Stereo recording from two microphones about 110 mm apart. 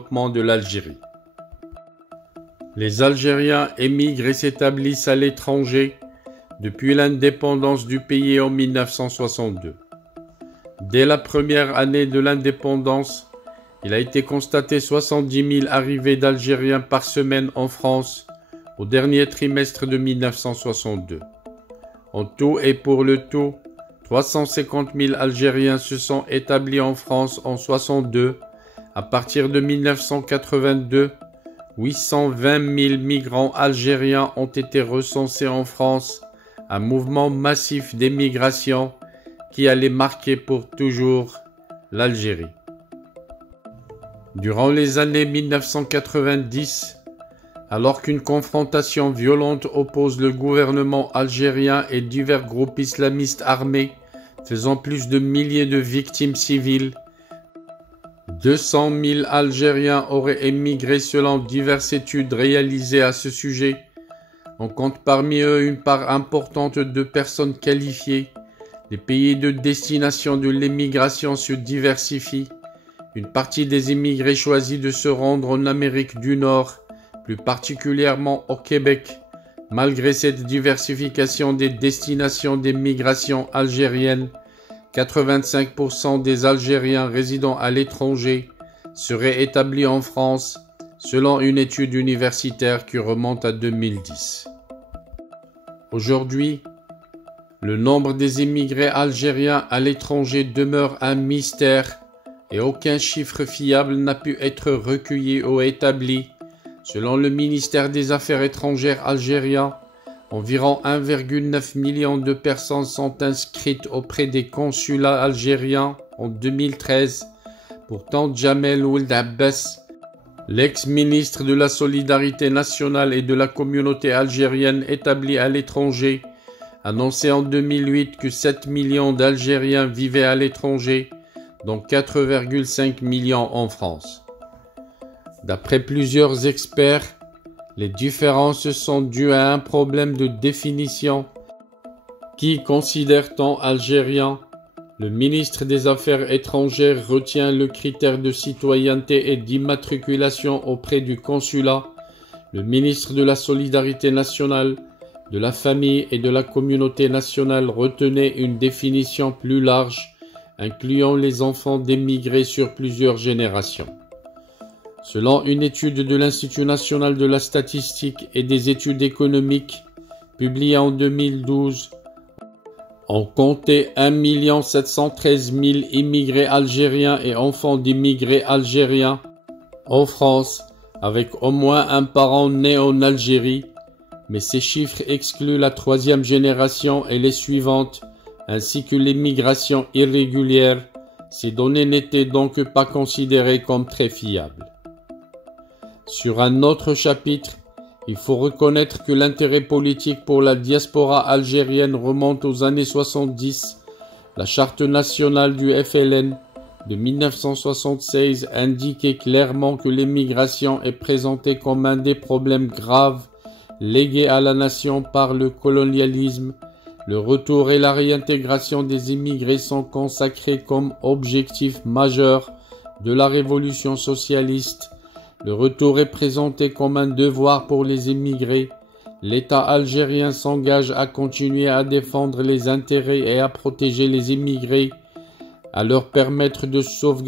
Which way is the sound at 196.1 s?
50° left (ahead or behind).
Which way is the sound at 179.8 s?
45° left (ahead or behind).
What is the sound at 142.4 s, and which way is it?
Speech, 70° left (ahead or behind).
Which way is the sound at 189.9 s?
55° left (ahead or behind).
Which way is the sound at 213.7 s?
55° left (ahead or behind).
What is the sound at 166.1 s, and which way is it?
Speech, 60° left (ahead or behind).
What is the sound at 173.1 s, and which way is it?
Speech, 55° left (ahead or behind).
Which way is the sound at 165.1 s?
60° left (ahead or behind).